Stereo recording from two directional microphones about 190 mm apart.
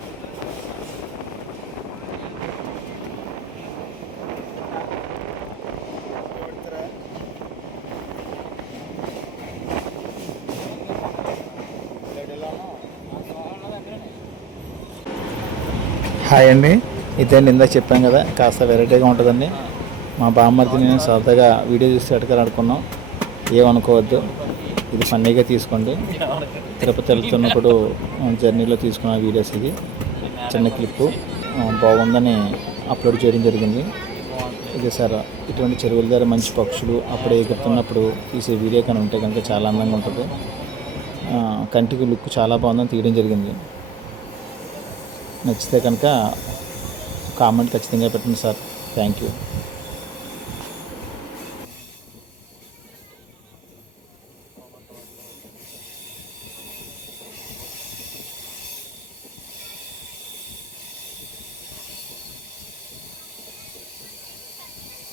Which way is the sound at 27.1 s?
40° right (ahead or behind).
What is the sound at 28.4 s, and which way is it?
Speech, 35° right (ahead or behind).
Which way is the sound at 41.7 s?
30° right (ahead or behind).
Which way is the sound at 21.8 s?
40° right (ahead or behind).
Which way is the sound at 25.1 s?
40° right (ahead or behind).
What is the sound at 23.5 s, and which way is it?
Speech, 40° right (ahead or behind).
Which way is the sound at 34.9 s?
25° right (ahead or behind).